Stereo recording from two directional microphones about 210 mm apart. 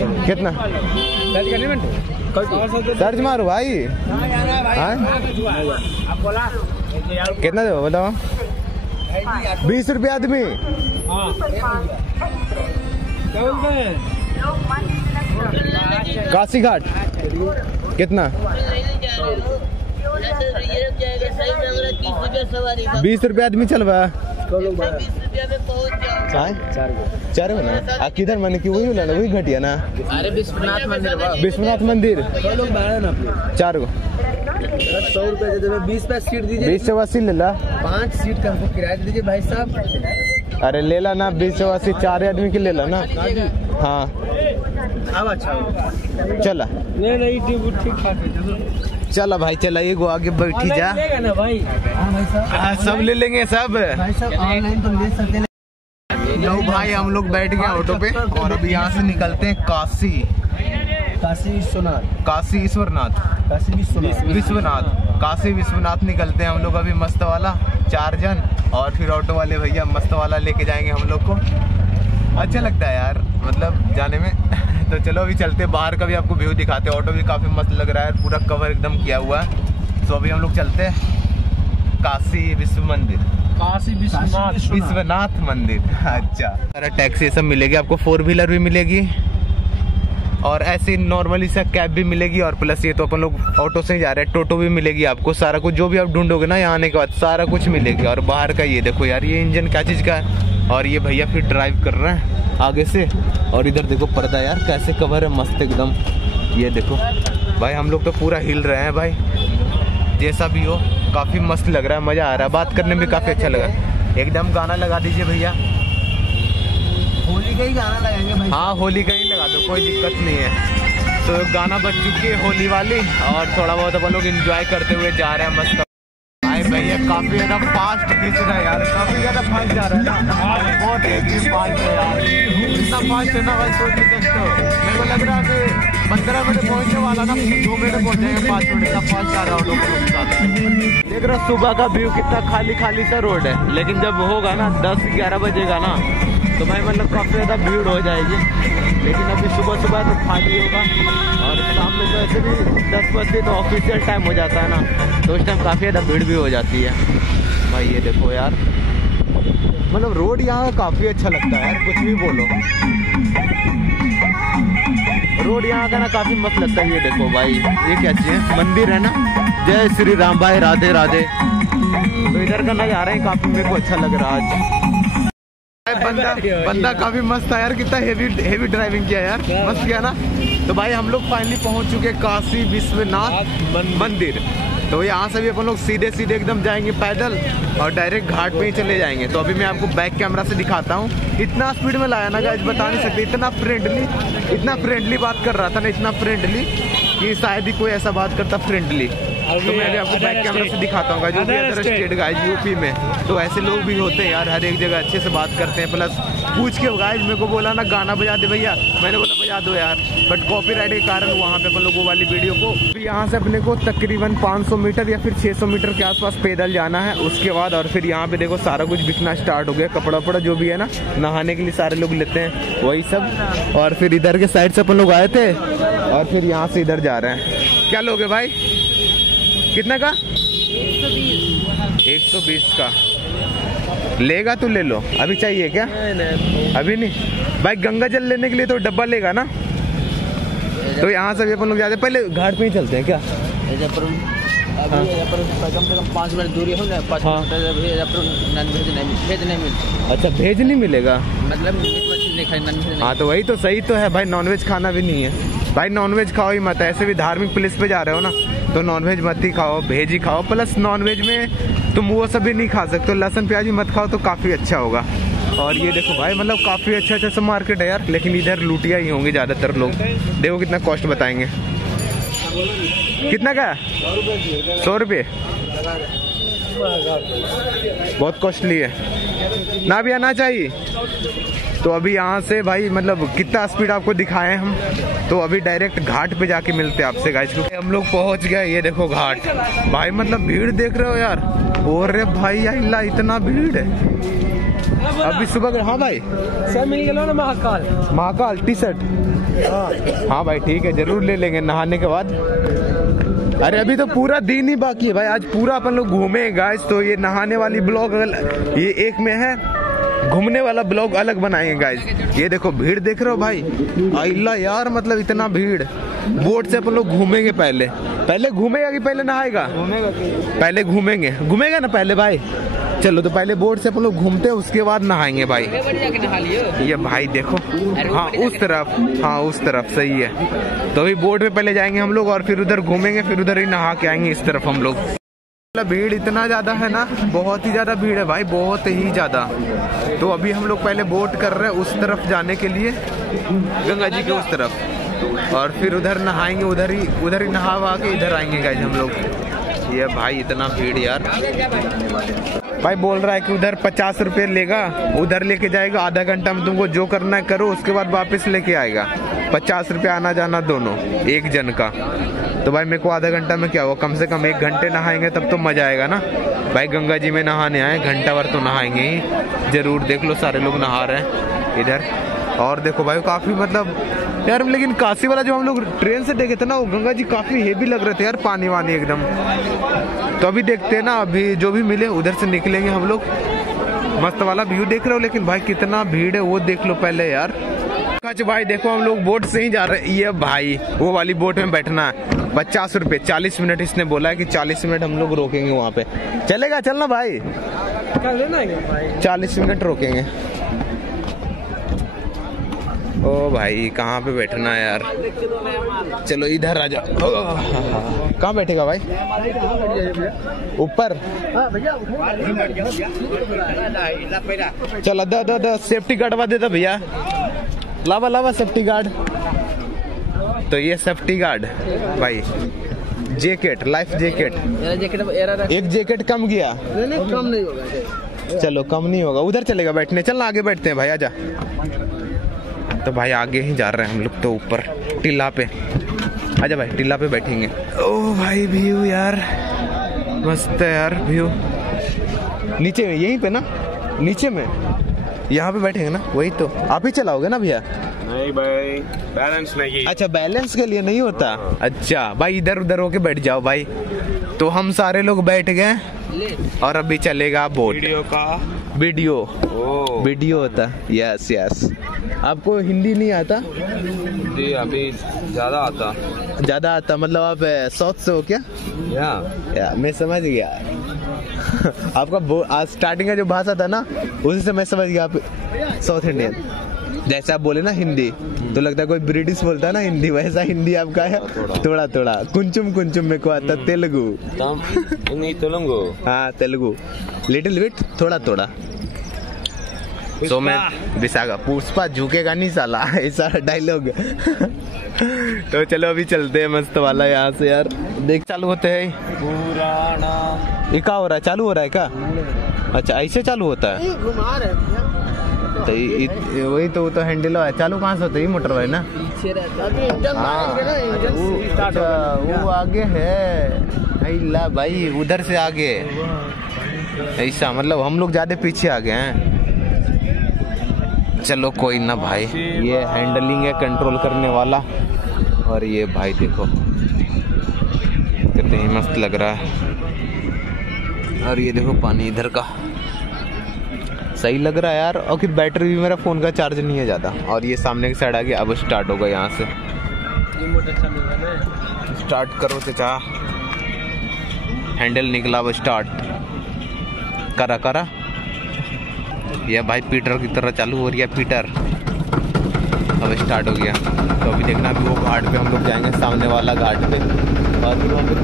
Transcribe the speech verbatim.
कितना सर्च मारू भाई? कितना दो बताओ? बीस रुपया आदमी। काशी घाट कितना? बीस रुपया आदमी चलवा। चार हो ना? किधर मन की वही ना वही घटिया ना? अरे विश्वनाथ मंदिर। विश्वनाथ मंदिर चार गो सौ रुपए दे दो। बीस पे सीट दीजिए। बीस सौ अस्सी ले ला। पाँच सीट का हमको किराया दे दीजिए भाई साहब। अरे ले ला ना, बीस सौ अस्सी चार आदमी के ले ला ना। हाँ अब अच्छा चला। नहीं नहीं ठीक ठाक। चला भाई चला, एगो आगे बैठी जा ना भाई। हाँ सब ले लेंगे सब भाई साहब। ऑनलाइन तो ले सकते हैं। लो भाई हम लोग बैठ गए ऑटो पे और अभी यहाँ से निकलते हैं काशी। काशी विश्वनाथ। काशी ईश्वरनाथ। काशी विश्वनाथ। विश्वनाथ काशी विश्वनाथ निकलते हैं हम लोग अभी मस्त वाला चार जन। और फिर ऑटो वाले भैया मस्त वाला लेके जाएंगे हम लोग को। अच्छा लगता है यार मतलब जाने में। तो चलो अभी चलते बाहर का भी आपको व्यू दिखाते हैं। ऑटो भी काफ़ी मस्त लग रहा है, पूरा कवर एकदम किया हुआ है। तो अभी हम लोग चलते हैं काशी विश्व मंदिर। काशी विश्वनाथ विश्वनाथ मंदिर। अच्छा सारा टैक्सी सब मिलेगी आपको, फोर व्हीलर भी मिलेगी और ऐसी नॉर्मली सा कैब भी मिलेगी। और प्लस ये तो अपन लोग ऑटो से ही जा रहे हैं, टोटो भी मिलेगी आपको। सारा कुछ जो भी आप ढूंढोगे ना यहाँ आने के बाद सारा कुछ मिलेगी। और बाहर का ये देखो यार, ये इंजन क्या चीज़ का है। और ये भैया फिर ड्राइव कर रहे हैं आगे से। और इधर देखो पर्दा यार कैसे कवर है मस्त एकदम। ये देखो भाई हम लोग तो पूरा हिल रहे हैं भाई। जैसा भी हो काफ़ी मस्त लग रहा है, मज़ा आ रहा है, बात करने में काफ़ी अच्छा लगा। एकदम गाना लगा दीजिए भैया। होली का ही गाना लगाएंगे भाई। हाँ होली का ही लगा दो, कोई दिक्कत नहीं है। तो गाना बज चुकी है होली वाली और थोड़ा बहुत अपन लोग एंजॉय करते हुए जा रहे हैं मस्त। भाई भैया काफ़ी ज़्यादा फास्ट खींच रहा है यार, काफ़ी ज़्यादा फास्ट जा रहा है ना। बहुत ही फास्ट है यार, इतना फास्ट है ना भाई सोच नहीं सकते हो। मेरे को लग रहा है कि पंद्रह मिनट पहुँचने वाला ना, दो मिनट पहुँचेंगे, पाँच मिनट इतना फास्ट जा रहा है लोगों के साथ। देख रहा सुबह का व्यू कितना खाली खाली सा रोड है, लेकिन जब होगा ना दस ग्यारह बजेगा ना तो भाई मतलब काफ़ी ज़्यादा भीड़ हो जाएगी। लेकिन अभी सुबह सुबह तो खाली होगा और शाम में तो ऐसे भी दस बजे तो ऑफिशियल टाइम हो जाता है ना, तो उस टाइम काफ़ी ज़्यादा भीड़ भी हो जाती है भाई। ये देखो यार मतलब रोड यहाँ काफ़ी अच्छा लगता है यार, कुछ भी बोलो रोड यहाँ का ना काफ़ी मस्त लगता है। ये देखो भाई ये क्या चीज़ है, मंदिर है ना। जय श्री राम भाई, राधे राधे। तो इधर का नज़ारा ही काफ़ी मेरे को अच्छा लग रहा है आज। बंदा बंदा काफी मस्त है यार, कितना हेवी हेवी ड्राइविंग किया यार, मस्त किया ना। तो भाई हम लोग फाइनली पहुंच चुके काशी विश्वनाथ मंदिर। तो यहाँ से भी अपन लोग सीधे सीधे एकदम जाएंगे पैदल और डायरेक्ट घाट पे ही चले जाएंगे। तो अभी मैं आपको बैक कैमरा से दिखाता हूँ। इतना स्पीड में लाया ना गाइस, बता नहीं सकते। इतना फ्रेंडली इतना फ्रेंडली बात कर रहा था ना, इतना फ्रेंडली कि शायद ही कोई ऐसा बात करता फ्रेंडली। तो मैं भी आपको बैक कैमरा से दिखाता हूँ जो भी अदर स्टेट गाइज यूपी में, तो ऐसे लोग भी होते हैं यार, हर एक जगह अच्छे से बात करते हैं। प्लस पूछ के गाइज मेरे को बोला ना गाना बजा दे भैया, मैंने बोला बजा दो यार, बट कॉपीराइट के कारण वहाँ पे अपन लोग वो वाली वीडियो को। फिर यहाँ से अपने को तकरीबन पाँच सौ मीटर या फिर छः सौ मीटर के आसपास पैदल जाना है उसके बाद। और फिर यहाँ पे देखो सारा कुछ बिकना स्टार्ट हो गया, कपड़ा वपड़ा जो भी है ना, नहाने के लिए सारे लोग लेते हैं वही सब। और फिर इधर के साइड से अपन लोग आए थे और फिर यहाँ से इधर जा रहे हैं। क्या लोगे भाई, कितना का? एक सौ बीस का लेगा तो ले लो। अभी चाहिए क्या? नहीं, अभी नहीं भाई। गंगा जल लेने के लिए तो डब्बा लेगा ना। तो यहाँ से भी अपन लोग जाते हैं, पहले घाट पे ही चलते हैं क्या? अभी कम से कम पाँच मिनट दूरी हो ना, पाँच भेज नहीं मिलता। अच्छा भेज नहीं मिलेगा मतलब हाँ, तो वही तो सही तो है भाई। नॉनवेज खाना भी नहीं है भाई, नॉनवेज खाओ ही मत। ऐसे भी धार्मिक प्लेस पे जा रहे हो ना, तो नॉनवेज मत ही खाओ, भेज ही खाओ। प्लस नॉनवेज में तुम वो सब भी नहीं खा सकते, लहसुन प्याज भी मत खाओ तो काफ़ी अच्छा होगा। और ये देखो भाई मतलब काफ़ी अच्छा अच्छा सा मार्केट है यार, लेकिन इधर लूटिया ही होंगे ज़्यादातर लोग। देखो कितना कॉस्ट बताएंगे, कितना का? सौ रुपये बहुत कॉस्टली है ना, भी आना चाहिए। तो अभी यहाँ से भाई मतलब कितना स्पीड आपको दिखाए हम, तो अभी डायरेक्ट घाट पे जाके मिलते हैं आपसे गाइस। हम लोग पहुँच गए, ये देखो घाट भाई, मतलब भीड़ देख रहे हो यार। और रे भाई अल्लाह इतना भीड़ है अभी सुबह। हाँ भाई सर मिल गया ना महाकाल महाकाल टी शर्ट। हाँ भाई ठीक है, जरूर ले लेंगे नहाने के बाद। अरे अभी तो पूरा दिन ही बाकी है भाई, आज पूरा अपन लोग घूमे गाइस। तो ये नहाने वाली ब्लॉग ये एक में है, घूमने वाला ब्लॉग अलग बनाएंगे गाइस। ये देखो भीड़ देख रहे हो भाई अल्लाह यार, मतलब इतना भीड़। बोट से अपन लोग घूमेंगे, पहले पहले घूमेगा कि पहले नहाएगा? घूमेगा, पहले घूमेंगे। घूमेगा ना पहले भाई, चलो तो पहले बोट से अपन लोग घूमते हैं, उसके बाद नहाएंगे भाई। ये भाई देखो, हाँ उस तरफ, हाँ उस तरफ सही है। तो अभी बोट में पहले जाएंगे हम लोग और फिर उधर घूमेंगे, फिर उधर ही नहा के आएंगे इस तरफ हम लोग। भीड़ इतना ज्यादा है ना, बहुत ही ज्यादा भीड़ है भाई, बहुत ही ज्यादा। तो अभी हम लोग पहले बोट कर रहे हैं उस तरफ जाने के लिए, गंगा जी के उस तरफ, और फिर उधर नहाएंगे, उधर ही उधर ही नहा वहा के इधर आएंगे गाइस हम लोग। ये भाई इतना भीड़ यार। भाई बोल रहा है कि उधर पचास रुपए लेगा, उधर लेके जाएगा, आधा घंटा में तुमको जो करना है करो, उसके बाद वापस लेके आएगा। पचास रुपये आना जाना दोनों, एक जन का। तो भाई मेरे को आधा घंटा में क्या हुआ, कम से कम एक घंटे नहाएंगे तब तो मजा आएगा ना भाई। गंगा जी में नहाने आए, घंटा भर तो नहाएंगे ही जरूर। देख लो सारे लोग नहा रहे हैं इधर। और देखो भाई काफी मतलब यार, लेकिन काशी वाला जो हम लोग ट्रेन से देखे थे ना, वो गंगा जी काफी हेवी लग रहे थे यार, पानी वानी एकदम। तो अभी देखते हैं ना, अभी जो भी मिले उधर से निकलेंगे हम लोग। मस्त वाला व्यू देख रहे हो, लेकिन भाई कितना भीड़ है वो देख लो पहले यार। अच्छा भाई देखो हम लोग बोट से ही जा रहे हैं। ये भाई वो वाली बोट में बैठना है, पचास रुपए, चालीस मिनट इसने बोला है कि चालीस मिनट हम लोग रोकेंगे वहाँ पे। चलेगा चलना भाई? चालीस मिनट रोकेंगे। ओ भाई कहाँ पे बैठना है यार? चलो इधर आ जाओ। कहाँ बैठेगा भाई? ऊपर? चलो the the the safety guard देता भैया, लावा लावा सेफ्टी गार्ड। तो ये सेफ्टी गार्ड भाई, जैकेट, लाइफ जैकेट। एक जैकेट कम गया? नहीं नहीं कम नहीं होगा। चलो कम नहीं होगा, उधर चलेगा बैठने। चलना आगे बैठते हैं भाई, आजा। तो भाई आगे ही जा रहे हैं हम लोग, तो ऊपर टिल्ला पे। आजा भाई टिल्ला पे बैठेंगे। ओ भाई व्यू यार मस्त है यार व्यू। नीचे में यहीं पे ना, नीचे में यहाँ पे बैठेंगे ना, वही तो। आप ही चलाओगे ना भैया? नहीं भाई बैलेंस नहीं। अच्छा बैलेंस के लिए नहीं होता? अच्छा भाई इधर उधर होके बैठ जाओ भाई। तो हम सारे लोग बैठ गए और अभी चलेगा बोट। वीडियो का वीडियो वीडियो होता। Yes yes. आपको हिंदी नहीं आता? जी अभी ज्यादा आता। ज्यादा आता मतलब आप साउथ से हो क्या? या, या मैं समझ गया। आपका स्टार्टिंग का जो भाषा था ना, उसी से मैं समझ गया आप साउथ इंडियन। जैसे आप बोले ना हिंदी, तो लगता है कोई ब्रिटिश बोलता है ना हिंदी, वैसा हिंदी आपका है थोड़ा थोड़ा। कुंचुम कुंचुम मेरे को आता तेलुगु। तेलुगु? हाँ तेलुगु, लिटिल बिट, थोड़ा थोड़ा। तो मैं विशाखा, पुष्पा झुकेगा नहीं साला, ऐसा डायलॉग। तो चलो अभी चलते हैं मस्त वाला यहाँ से यार। देख चालू होते हैं पुराना। ये क्या हो रहा है? चालू हो रहा है क्या? अच्छा ऐसे चालू होता है? तो वही तो तो हैंडल है। चालू कहाँ से होता है? मोटर है ना? वो आगे है भाई, उधर से आगे ऐसा, मतलब हम लोग ज्यादा पीछे आ गए हैं। चलो कोई ना भाई, ये हैंडलिंग है कंट्रोल करने वाला। और ये भाई देखो कितनी मस्त लग रहा है। और ये देखो पानी इधर का सही लग रहा है यार। और फिर बैटरी भी मेरा फोन का चार्ज नहीं है ज्यादा। और ये सामने की साइड आ गया, अब स्टार्ट होगा यहाँ से। स्टार्ट करो चाचा। हैंडल निकला, अब स्टार्ट करा करा। यह भाई पीटर की तरह चालू हो रही है, पीटर। अब स्टार्ट हो गया। तो अभी देखना, अभी वो घाट पे हम लोग जाएंगे, सामने वाला घाट पे। और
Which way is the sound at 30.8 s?
10° left (ahead or behind).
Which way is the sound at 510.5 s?
10° left (ahead or behind).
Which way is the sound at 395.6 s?
45° left (ahead or behind).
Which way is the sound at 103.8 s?
20° right (ahead or behind).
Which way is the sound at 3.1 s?
5° right (ahead or behind).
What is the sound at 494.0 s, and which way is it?
Speech, 30° left (ahead or behind).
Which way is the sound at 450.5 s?
20° left (ahead or behind).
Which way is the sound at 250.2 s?
40° right (ahead or behind).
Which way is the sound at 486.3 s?
40° left (ahead or behind).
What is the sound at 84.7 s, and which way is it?
Speech, centre (ahead or behind).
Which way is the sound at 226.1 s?
25° right (ahead or behind).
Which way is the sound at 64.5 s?
Centre (ahead or behind).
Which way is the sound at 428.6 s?
35° left (ahead or behind).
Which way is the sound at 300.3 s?
5° left (ahead or behind).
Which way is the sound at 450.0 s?
35° left (ahead or behind).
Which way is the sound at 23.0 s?
25° right (ahead or behind).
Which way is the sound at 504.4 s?
10° left (ahead or behind).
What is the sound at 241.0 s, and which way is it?
A man's voice, 5° left (ahead or behind).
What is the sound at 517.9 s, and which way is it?
Speech, 25° left (ahead or behind).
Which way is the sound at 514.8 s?
5° right (ahead or behind).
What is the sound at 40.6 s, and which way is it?
A man's voice, 5° right (ahead or behind).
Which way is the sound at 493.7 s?
55° left (ahead or behind).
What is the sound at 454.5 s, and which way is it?
Speech, 5° right (ahead or behind).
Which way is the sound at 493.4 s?
40° left (ahead or behind).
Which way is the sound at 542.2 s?
15° right (ahead or behind).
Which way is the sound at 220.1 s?
10° right (ahead or behind).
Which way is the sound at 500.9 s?
25° left (ahead or behind).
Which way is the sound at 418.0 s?
10° right (ahead or behind).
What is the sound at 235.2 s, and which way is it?
A man's voice, 15° left (ahead or behind).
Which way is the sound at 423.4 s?
15° left (ahead or behind).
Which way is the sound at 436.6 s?
5° left (ahead or behind).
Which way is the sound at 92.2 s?
10° left (ahead or behind).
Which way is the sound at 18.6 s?
40° left (ahead or behind).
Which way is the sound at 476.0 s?
50° left (ahead or behind).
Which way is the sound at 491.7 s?
25° left (ahead or behind).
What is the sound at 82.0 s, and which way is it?
Speech, 5° left (ahead or behind).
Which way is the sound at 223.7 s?
40° right (ahead or behind).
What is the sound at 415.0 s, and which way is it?
Speech, 35° left (ahead or behind).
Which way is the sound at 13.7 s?
25° right (ahead or behind).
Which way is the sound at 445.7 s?
5° left (ahead or behind).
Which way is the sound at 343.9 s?
5° right (ahead or behind).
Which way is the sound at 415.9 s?
5° left (ahead or behind).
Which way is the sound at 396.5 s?
15° left (ahead or behind).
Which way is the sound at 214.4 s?
10° right (ahead or behind).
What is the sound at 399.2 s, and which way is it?
Speech, 15° left (ahead or behind).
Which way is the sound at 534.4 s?
Centre (ahead or behind).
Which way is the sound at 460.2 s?
60° left (ahead or behind).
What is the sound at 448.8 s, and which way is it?
Speech, 45° left (ahead or behind).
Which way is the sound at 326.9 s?
10° left (ahead or behind).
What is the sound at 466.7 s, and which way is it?
Speech, 55° left (ahead or behind).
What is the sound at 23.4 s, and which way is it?
Speech, 35° right (ahead or behind).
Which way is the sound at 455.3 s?
25° right (ahead or behind).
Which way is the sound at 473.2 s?
10° left (ahead or behind).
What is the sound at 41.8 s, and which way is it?
Speech, 5° right (ahead or behind).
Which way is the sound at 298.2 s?
5° left (ahead or behind).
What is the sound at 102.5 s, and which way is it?
Speech, 30° right (ahead or behind).